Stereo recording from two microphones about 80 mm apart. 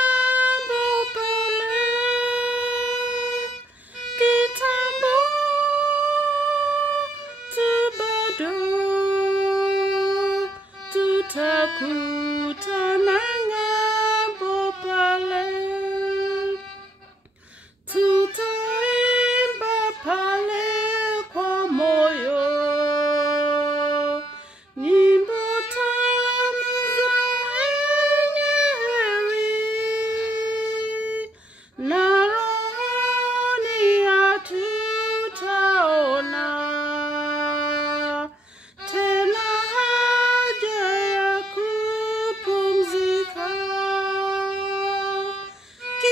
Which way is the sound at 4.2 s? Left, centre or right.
Centre.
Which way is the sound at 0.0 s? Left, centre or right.
Centre.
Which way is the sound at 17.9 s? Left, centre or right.
Centre.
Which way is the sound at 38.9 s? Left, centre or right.
Centre.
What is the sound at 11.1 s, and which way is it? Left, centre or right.
Music, centre.